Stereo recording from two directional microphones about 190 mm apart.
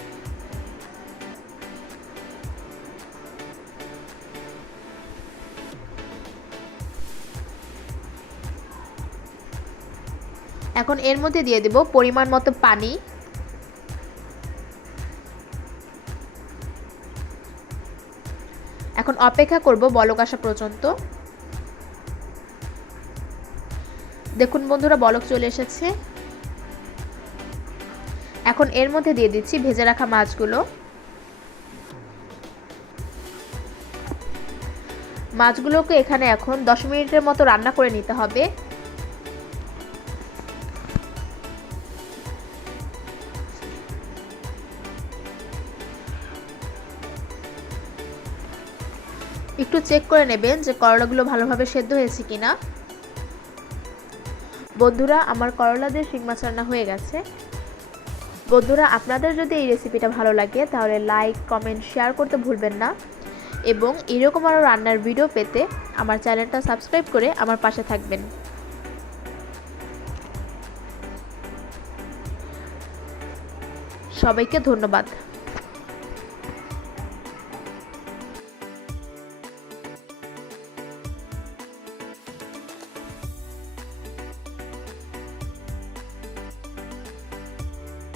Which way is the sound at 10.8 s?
20° left (ahead or behind).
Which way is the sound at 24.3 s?
20° left (ahead or behind).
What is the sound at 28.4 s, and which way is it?
Speech, 15° left (ahead or behind).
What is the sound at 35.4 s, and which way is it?
Speech, 20° left (ahead or behind).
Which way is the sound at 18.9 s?
20° left (ahead or behind).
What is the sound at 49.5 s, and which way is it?
Speech, 15° left (ahead or behind).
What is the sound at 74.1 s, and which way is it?
Speech, 30° left (ahead or behind).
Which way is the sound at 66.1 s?
20° left (ahead or behind).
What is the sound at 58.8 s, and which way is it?
A woman's voice, 15° left (ahead or behind).